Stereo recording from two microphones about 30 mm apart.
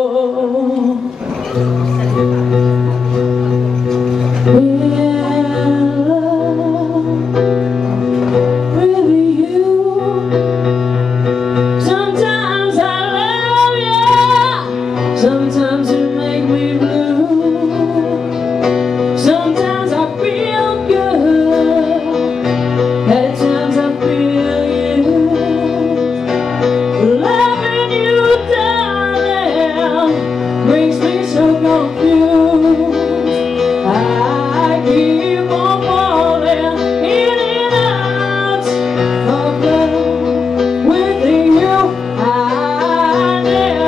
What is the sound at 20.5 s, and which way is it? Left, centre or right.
Music, centre.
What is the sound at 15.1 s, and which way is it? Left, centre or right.
Music, centre.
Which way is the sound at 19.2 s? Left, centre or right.
Centre.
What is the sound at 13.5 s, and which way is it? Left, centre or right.
Child singing, centre.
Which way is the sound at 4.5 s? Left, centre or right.
Centre.